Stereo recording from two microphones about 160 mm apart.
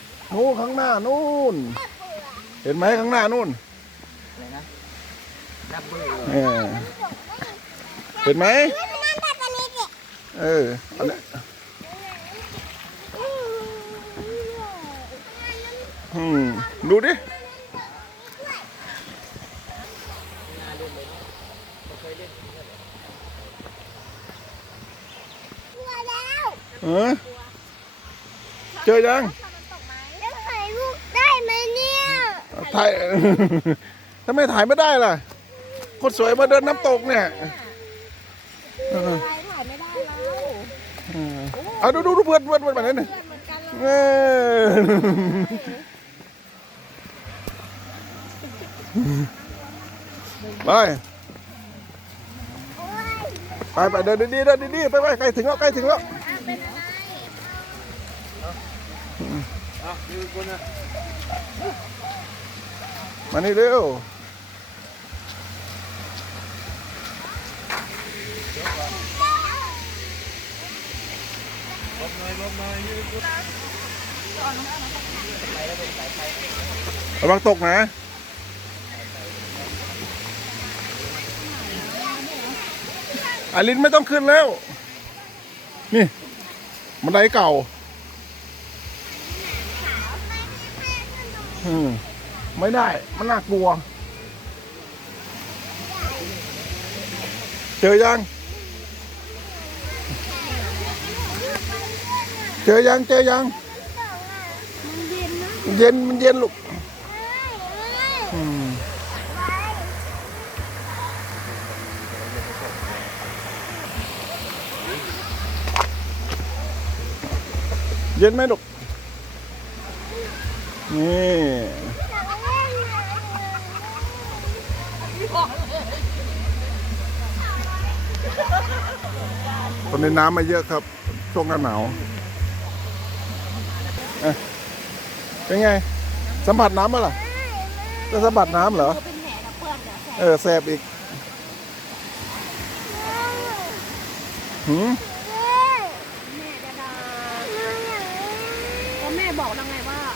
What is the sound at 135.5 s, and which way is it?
A man's voice, 5° right (ahead or behind).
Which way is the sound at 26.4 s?
Centre (ahead or behind).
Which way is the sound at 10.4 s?
20° right (ahead or behind).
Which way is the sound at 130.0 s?
10° right (ahead or behind).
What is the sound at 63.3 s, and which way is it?
Speech, 15° right (ahead or behind).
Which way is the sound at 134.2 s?
5° left (ahead or behind).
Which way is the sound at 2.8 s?
5° right (ahead or behind).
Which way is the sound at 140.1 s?
15° right (ahead or behind).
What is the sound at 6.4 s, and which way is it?
Speech, 30° left (ahead or behind).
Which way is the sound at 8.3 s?
20° right (ahead or behind).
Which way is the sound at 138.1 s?
5° right (ahead or behind).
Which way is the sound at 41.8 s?
10° right (ahead or behind).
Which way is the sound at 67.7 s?
15° right (ahead or behind).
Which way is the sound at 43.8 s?
10° right (ahead or behind).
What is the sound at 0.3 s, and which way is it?
Speech, 30° left (ahead or behind).